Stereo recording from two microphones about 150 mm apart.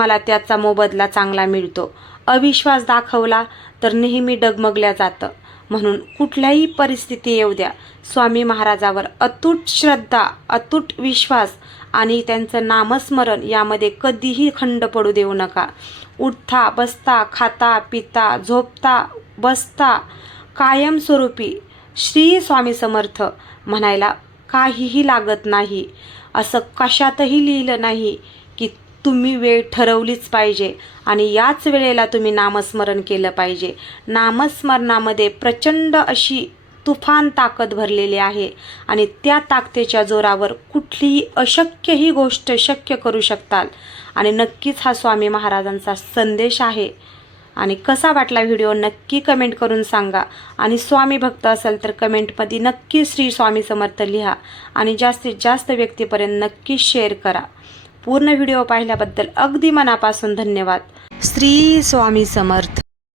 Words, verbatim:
मला त्याचा मोबदला चांगला मिळतो. अविश्वास दाखवला तर नेहमी डगमगल्या जातं. म्हणून कुठल्याही परिस्थिती येऊ द्या, स्वामी महाराजावर अतूट श्रद्धा, अतूट विश्वास आणि त्यांचं नामस्मरण यामध्ये कधीही खंड पडू देऊ नका. उठता बसता खाता पिता झोपता बसता कायमस्वरूपी श्री स्वामी समर्थ म्हणायला काहीही लागत नाही. असं कशातही लिहिलं नाही की तुम्ही वेळ ठरवलीच पाहिजे आणि याच वेळेला तुम्ही नामस्मरण केलं पाहिजे. नामस्मरणामध्ये प्रचंड अशी तुफान ताकद भरलेली आहे आणि त्या ताकदीच्या जोरावर कुठलीही अशक्य ही गोष्ट शक्य करू शकताल. आणि नक्कीच हा स्वामी महाराजांचा संदेश आहे. आणि कसा वाटला व्हिडिओ नक्की कमेंट करून सांगा. आणि स्वामी भक्त असेल तर कमेंटमध्ये नक्की श्री स्वामी समर्थ लिहा आणि जास्तीत जास्त व्यक्तीपर्यंत नक्की शेअर करा. पूर्ण व्हिडिओ पाहिल्याबद्दल अगदी मनापासून धन्यवाद. श्री स्वामी समर्थ.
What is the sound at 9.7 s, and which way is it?
A woman's voice, 30° left (ahead or behind).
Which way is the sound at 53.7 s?
25° left (ahead or behind).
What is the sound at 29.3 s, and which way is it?
Speech, 30° left (ahead or behind).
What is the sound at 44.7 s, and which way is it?
Speech, 35° left (ahead or behind).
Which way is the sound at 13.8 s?
10° left (ahead or behind).